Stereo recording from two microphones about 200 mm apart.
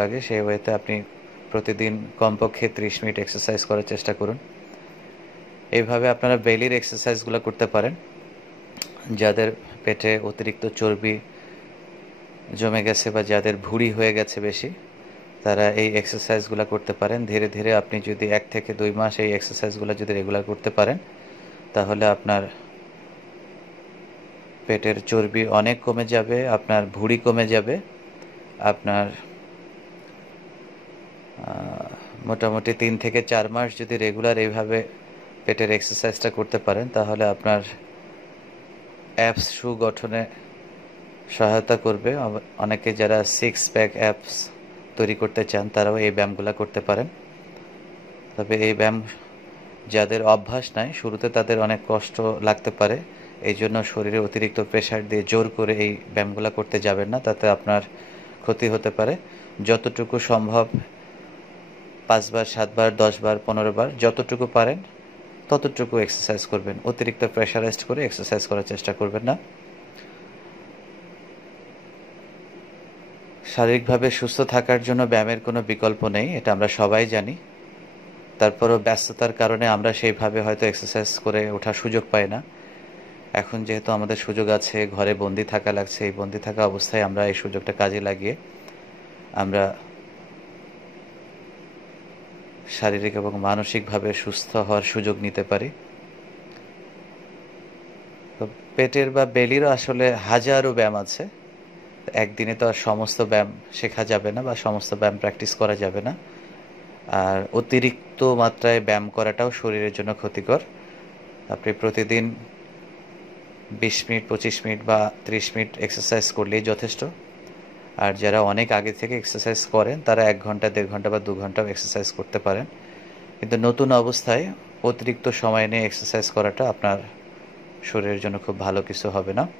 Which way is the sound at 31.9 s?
10° left (ahead or behind).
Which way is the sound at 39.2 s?
5° left (ahead or behind).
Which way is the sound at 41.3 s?
10° left (ahead or behind).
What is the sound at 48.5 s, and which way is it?
A man's voice, 10° left (ahead or behind).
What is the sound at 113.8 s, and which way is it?
Speech, 5° left (ahead or behind).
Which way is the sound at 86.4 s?
10° left (ahead or behind).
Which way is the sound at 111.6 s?
5° left (ahead or behind).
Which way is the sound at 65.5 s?
10° left (ahead or behind).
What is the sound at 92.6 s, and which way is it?
A man's voice, 5° left (ahead or behind).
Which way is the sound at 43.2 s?
10° left (ahead or behind).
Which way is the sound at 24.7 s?
10° left (ahead or behind).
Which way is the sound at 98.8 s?
10° left (ahead or behind).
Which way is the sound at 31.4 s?
25° left (ahead or behind).